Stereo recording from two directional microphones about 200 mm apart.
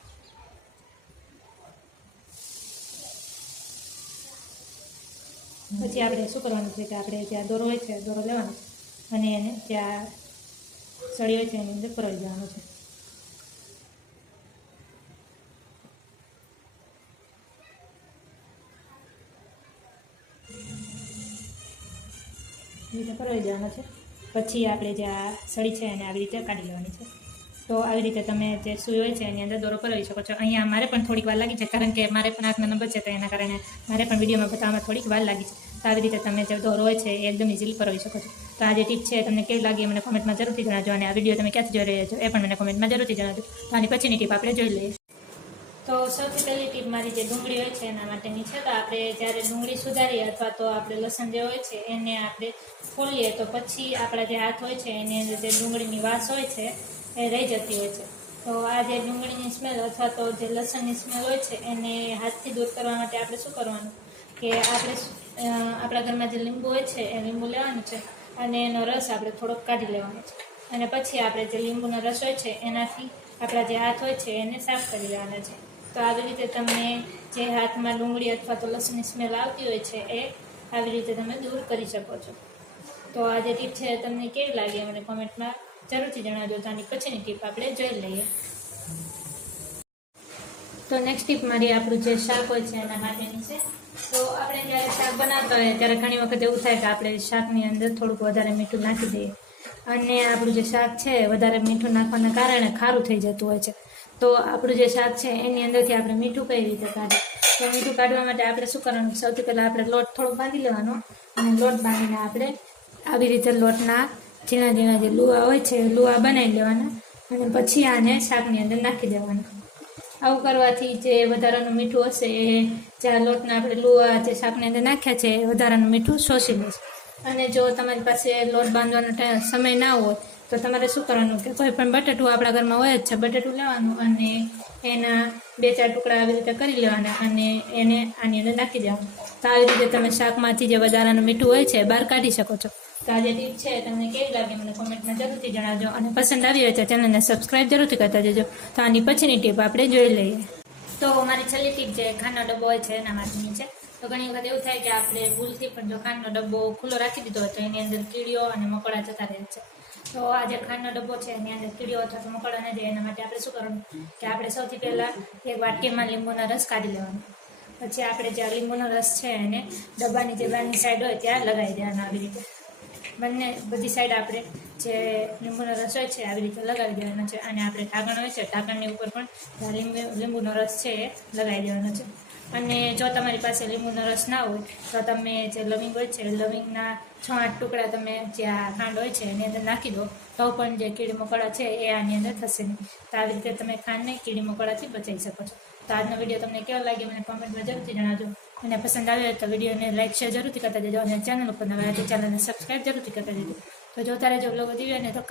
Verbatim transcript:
પછી આપણે શું કરવાનું છે કે આપણે જ્યાં દોરો હોય છે દોરો લેવાનો અને એને જ્યાં સળી હોય છે એની અંદર પરોવી દેવાનું છે. રીતે પરોવી દેવાનો છે. પછી આપણે જે આ સળી છે એને આવી રીતે કાઢી લેવાની છે. તો આવી રીતે તમે જે સૂઈ હોય છે એની અંદર દોરો પરોવી શકો છો. અહીંયા મારે પણ થોડીક વાર લાગી છે કારણ કે મારે પણ આંખના નંબર છે તો એના કારણે મારે પણ વિડીયોમાં બતાવવામાં થોડીક વાર લાગી છે. તો આવી રીતે તમે જે દોરો હોય છે એ એકદમ ઇઝીલી પરોવી શકો છો. તો આ જે ટીપ છે તમને કેવી લાગી મને કોમેન્ટમાં જરૂરથી જણાવજો અને આ વિડીયો તમે ક્યાંથી જોઈ રહ્યા છો એ પણ મને કોમેન્ટમાં જરૂરથી જણાવજો. તો આની પછીની ટીપ આપણે જોઈ લઈએ. તો સૌથી પહેલી ટીપ મારી જે ડુંગળી હોય છે એના માટેની છે. તો આપણે જ્યારે ડુંગળી સુધારીએ અથવા તો આપણે લસણ જે હોય છે એને આપણે ફોલીએ તો પછી આપણા જે હાથ હોય છે એની અંદર જે ડુંગળીની વાસ હોય છે એ રહી જતી હોય છે. તો આ જે ડુંગળીની સ્મેલ અથવા તો જે લસણની સ્મેલ હોય છે એને હાથથી દૂર કરવા માટે આપણે શું કરવાનું કે આપણે આપણા ઘરમાં જે લીંબુ હોય છે એ લીંબુ લેવાનું છે અને એનો રસ આપણે થોડોક કાઢી લેવાનો છે અને પછી આપણે જે લીંબુનો રસ હોય છે એનાથી આપણા જે હાથ હોય છે એને સાફ કરી લેવાના છે. તો આવી રીતે તમને જે હાથમાં ડુંગળી અથવા તો લસણની સ્મેલ આવતી હોય છે એ આવી રીતે તમે દૂર કરી શકો છો. તો આ જે ટીપ છે તમને કેવી લાગી મને કોમેન્ટમાં જરૂરથી જણાવજો. તો આની પછીની ટીપ આપણે જોઈ લઈએ. તો નેક્સ્ટ ટીપ મારી આપણું જે શાક હોય છે એના માટેની છે. તો આપણે જ્યારે શાક બનાવતા હોય ત્યારે ઘણી વખત એવું થાય કે આપણે શાકની અંદર થોડુંક વધારે મીઠું નાખી દઈએ અને આપણું જે શાક છે વધારે મીઠું નાખવાના કારણે ખારું થઈ જતું હોય છે. તો આપણું જે શાક છે એની અંદરથી આપણે મીઠું કઈ રીતે કાઢીએ તો મીઠું કાઢવા માટે આપણે શું કરવાનું સૌથી પહેલાં આપણે લોટ થોડો બાંધી લેવાનો અને લોટ બાંધીને આપણે આવી રીતે લોટના ઝીણા ઝીણા જે લુવા હોય છે લુવા બનાવી લેવાના અને પછી આને શાકની અંદર નાખી દેવાના. આવું કરવાથી જે વધારાનું મીઠું હશે એ જ્યાં લોટના આપણે લુવા જે શાકની અંદર નાખ્યા છે એ વધારાનું મીઠું શોષી લેશે. અને જો તમારી પાસે લોટ બાંધવાનો ટાઈમ સમય ના હોય તો તમારે શું કરવાનું કે કોઈ પણ બટેટું આપણા ઘરમાં હોય જ છે બટેટું લેવાનું અને એના બે ચાર ટુકડા આવી રીતે કરી લેવાના અને એને આની અંદર નાખી દેવાનું. તો આવી રીતે તમે શાકમાંથી જે વધારાનું મીઠું હોય છે બહાર કાઢી શકો છો. તો આ જે ટીપ છે તમને કેવી લાગે મને કોમેન્ટમાં જરૂરથી જણાવજો અને પસંદ આવી હોય તો ચેનલને સબસ્ક્રાઈબ જરૂરથી કરતા જજો. તો આની પછીની ટીપ આપણે જોઈ લઈએ. તો મારી છેલ્લી ટીપ જે ખાંડનો ડબ્બો હોય છે એના માટેની છે. તો ઘણી વખત એવું થાય કે આપણે ભૂલથી પણ જો ખાંડનો ડબ્બો ખુલ્લો રાખી દીધો હોય તો એની અંદર કીડીઓ અને મકોડા જતા રહે છે. તો આ જે ખાંડનો ડબ્બો છે એની અંદર કીડીઓ અથવા તો મકોડા ન જાય એના માટે આપણે શું કરવાનું કે આપણે સૌથી પહેલાં એક વાટકીમાં લીંબુનો રસ કાઢી લેવાનો. પછી આપણે જે લીંબુનો રસ છે એને ડબ્બાની જે બહારની સાઈડ હોય ત્યાં લગાવી દેવાનો. આવી રીતે બંને બધી સાઈડ આપણે જે લીંબુનો રસ હોય છે આવી રીતે લગાવી દેવાનો છે અને આપણે ઢાંકણ હોય છે ઢાંકણની ઉપર પણ લીંબુ લીંબુનો રસ છે એ લગાવી દેવાનો છે. અને જો તમારી પાસે લીંબુનો રસ ના હોય તો તમે જે લવિંગ હોય છે લવિંગના છ આઠ ટુકડા તમે જે આ ખાંડ હોય છે એની અંદર નાખી દો તો પણ જે કીડી મકોડા છે એ આની અંદર થશે નહીં. તો આવી રીતે તમે ખાંડને કીડી મકોડાથી બચાવી શકો છો. તો આજનો વિડીયો તમને કેવો લાગે મને કોમેન્ટમાં જરૂરથી જણાવજો અને પસંદ આવ્યો તો વિડીયોને લાઈક શેર જરૂરથી કરતા જજો અને ચેનલ ઉપર નવા તો ચેનલને સબસ્ક્રાઈબ જરૂરથી કરતા જજો. તો જોતા રહેજો બ્લોગ દિવ્યાને તો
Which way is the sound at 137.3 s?
55° left (ahead or behind).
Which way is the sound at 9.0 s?
35° left (ahead or behind).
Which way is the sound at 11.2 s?
35° left (ahead or behind).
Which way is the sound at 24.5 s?
30° left (ahead or behind).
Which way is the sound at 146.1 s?
55° left (ahead or behind).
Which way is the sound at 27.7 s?
35° left (ahead or behind).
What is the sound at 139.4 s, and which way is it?
A woman's voice, 50° left (ahead or behind).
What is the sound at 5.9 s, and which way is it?
Speech, 35° left (ahead or behind).